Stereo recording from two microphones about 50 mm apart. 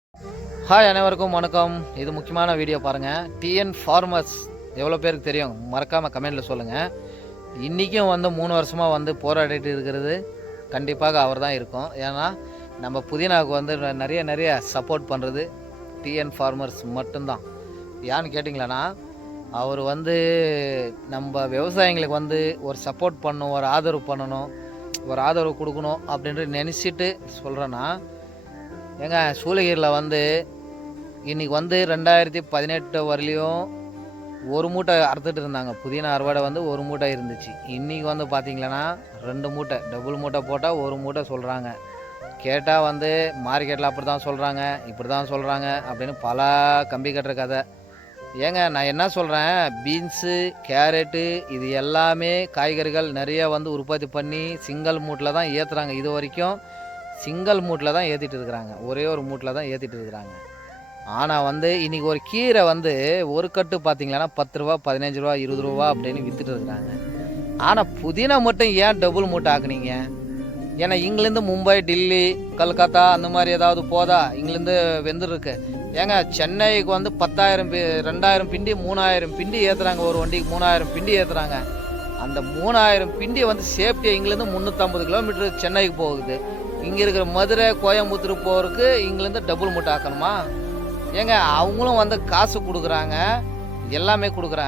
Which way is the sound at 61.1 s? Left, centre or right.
Left.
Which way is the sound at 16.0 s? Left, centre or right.
Left.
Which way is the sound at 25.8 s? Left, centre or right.
Left.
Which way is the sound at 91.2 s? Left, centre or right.
Left.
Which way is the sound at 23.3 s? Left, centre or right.
Left.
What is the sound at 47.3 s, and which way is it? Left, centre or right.
Speech, left.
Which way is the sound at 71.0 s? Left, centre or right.
Left.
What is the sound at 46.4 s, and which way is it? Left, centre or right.
Speech, left.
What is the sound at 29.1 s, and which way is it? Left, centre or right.
A man's voice, left.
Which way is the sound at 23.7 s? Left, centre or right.
Left.